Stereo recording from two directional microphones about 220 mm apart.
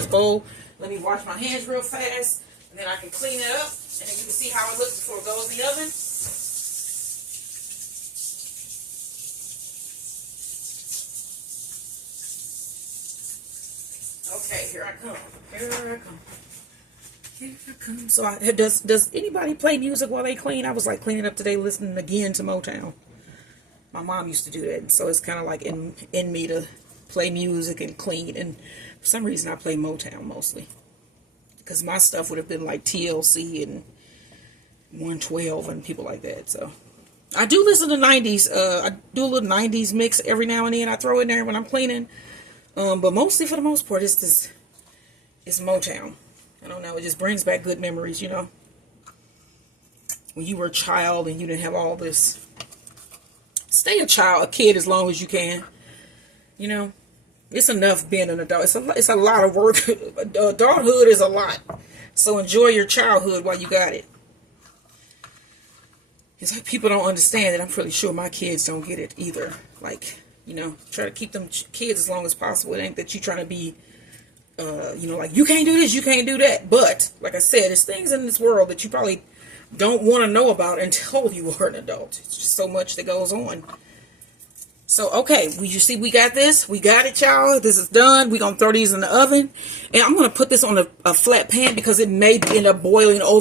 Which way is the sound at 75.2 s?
55° right (ahead or behind).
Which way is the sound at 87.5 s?
30° right (ahead or behind).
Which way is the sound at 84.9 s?
20° right (ahead or behind).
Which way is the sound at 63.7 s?
35° right (ahead or behind).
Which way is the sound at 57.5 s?
55° right (ahead or behind).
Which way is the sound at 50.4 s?
30° right (ahead or behind).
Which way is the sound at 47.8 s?
35° right (ahead or behind).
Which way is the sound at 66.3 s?
45° right (ahead or behind).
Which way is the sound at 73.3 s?
45° right (ahead or behind).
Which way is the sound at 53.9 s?
50° right (ahead or behind).